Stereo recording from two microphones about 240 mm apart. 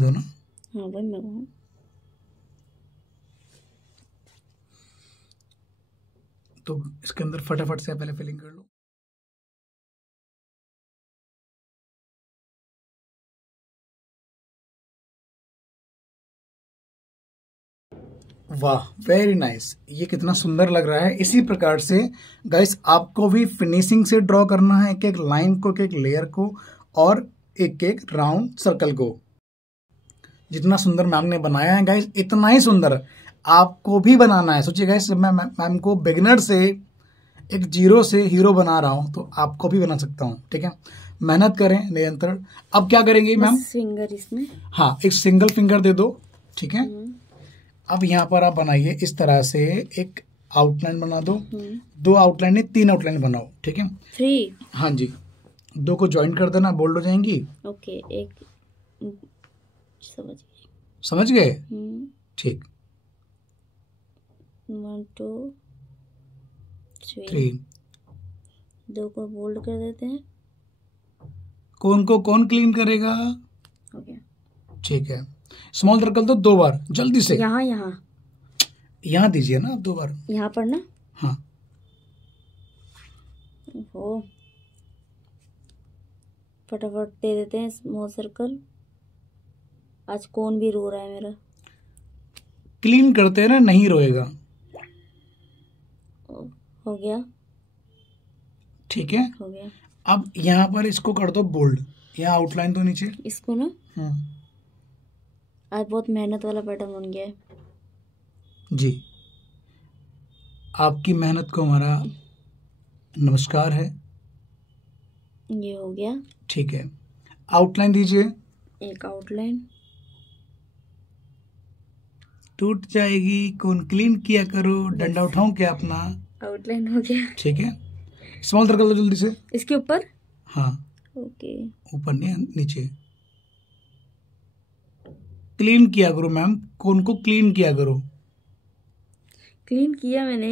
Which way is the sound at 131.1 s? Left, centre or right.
Centre.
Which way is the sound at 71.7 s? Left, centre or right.
Left.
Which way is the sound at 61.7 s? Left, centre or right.
Centre.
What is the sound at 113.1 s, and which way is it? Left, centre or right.
Speech, left.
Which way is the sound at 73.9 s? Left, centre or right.
Centre.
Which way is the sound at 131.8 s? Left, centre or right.
Left.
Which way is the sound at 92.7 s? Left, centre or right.
Left.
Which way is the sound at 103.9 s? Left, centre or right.
Left.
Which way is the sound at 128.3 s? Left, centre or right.
Left.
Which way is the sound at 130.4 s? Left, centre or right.
Left.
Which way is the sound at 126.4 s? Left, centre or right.
Centre.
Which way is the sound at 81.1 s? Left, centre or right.
Left.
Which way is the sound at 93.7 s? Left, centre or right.
Left.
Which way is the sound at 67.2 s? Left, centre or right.
Left.